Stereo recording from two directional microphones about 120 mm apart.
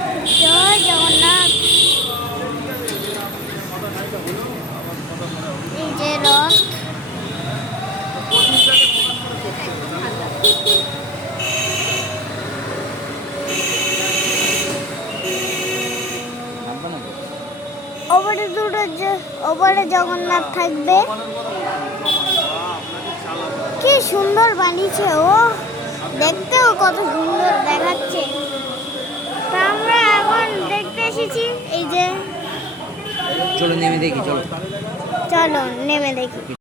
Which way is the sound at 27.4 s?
5° right (ahead or behind).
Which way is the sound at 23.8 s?
25° left (ahead or behind).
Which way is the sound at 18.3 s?
25° left (ahead or behind).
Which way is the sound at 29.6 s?
Centre (ahead or behind).